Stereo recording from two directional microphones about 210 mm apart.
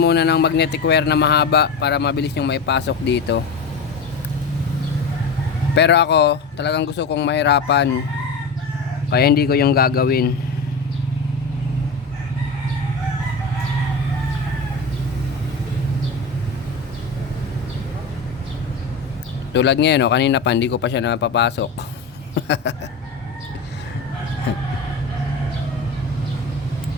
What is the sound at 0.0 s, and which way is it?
Speech, 50° left (ahead or behind).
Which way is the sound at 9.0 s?
50° left (ahead or behind).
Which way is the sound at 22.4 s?
55° left (ahead or behind).